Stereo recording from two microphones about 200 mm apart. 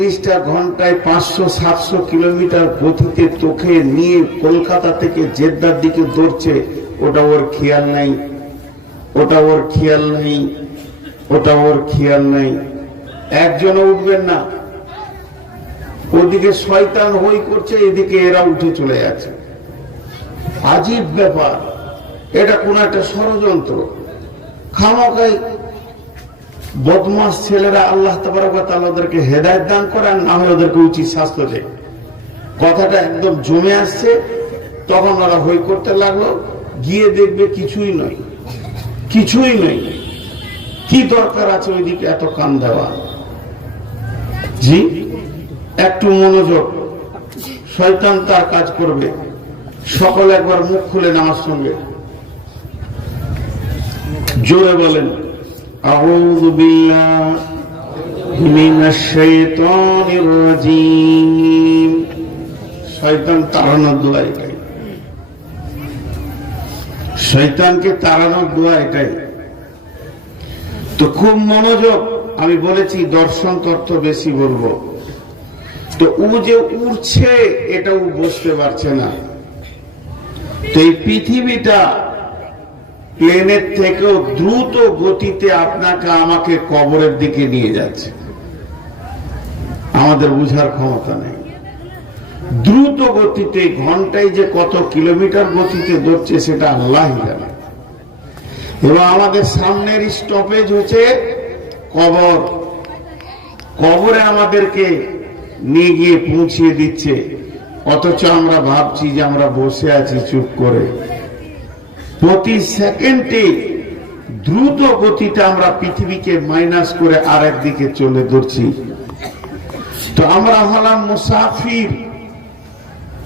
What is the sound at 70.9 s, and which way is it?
A man's voice, 50° right (ahead or behind).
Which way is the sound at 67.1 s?
50° right (ahead or behind).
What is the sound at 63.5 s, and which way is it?
A man's voice, 50° right (ahead or behind).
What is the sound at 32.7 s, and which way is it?
Speech, 50° right (ahead or behind).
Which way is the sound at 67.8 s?
50° right (ahead or behind).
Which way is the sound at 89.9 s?
50° right (ahead or behind).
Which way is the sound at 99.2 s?
50° right (ahead or behind).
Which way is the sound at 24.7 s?
50° right (ahead or behind).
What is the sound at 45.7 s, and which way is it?
Mantra, 50° right (ahead or behind).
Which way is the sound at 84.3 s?
50° right (ahead or behind).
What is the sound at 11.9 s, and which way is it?
A man's voice, 50° right (ahead or behind).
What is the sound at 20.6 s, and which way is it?
Speech, 50° right (ahead or behind).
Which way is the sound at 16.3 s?
50° right (ahead or behind).